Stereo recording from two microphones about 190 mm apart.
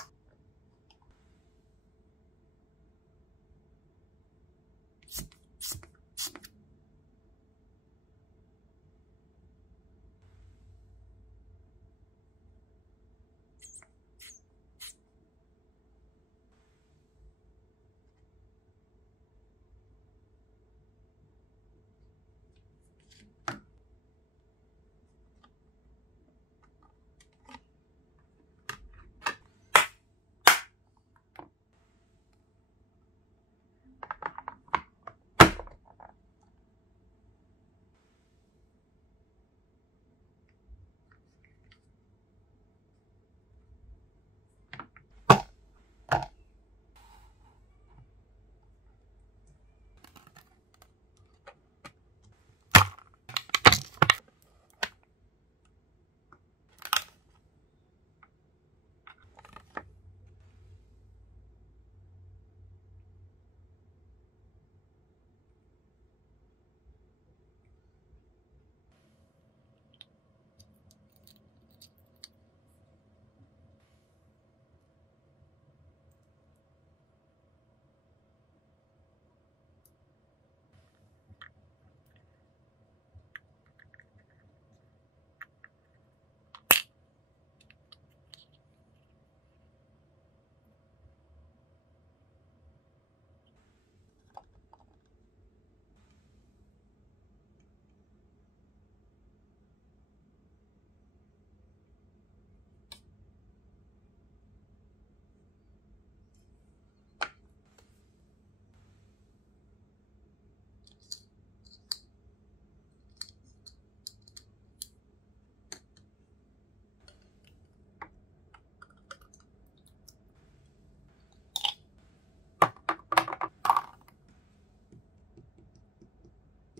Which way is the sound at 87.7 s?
10° right (ahead or behind).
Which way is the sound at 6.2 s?
15° right (ahead or behind).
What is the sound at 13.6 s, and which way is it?
Mouse, 15° right (ahead or behind).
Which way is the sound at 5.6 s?
15° right (ahead or behind).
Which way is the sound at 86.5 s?
10° right (ahead or behind).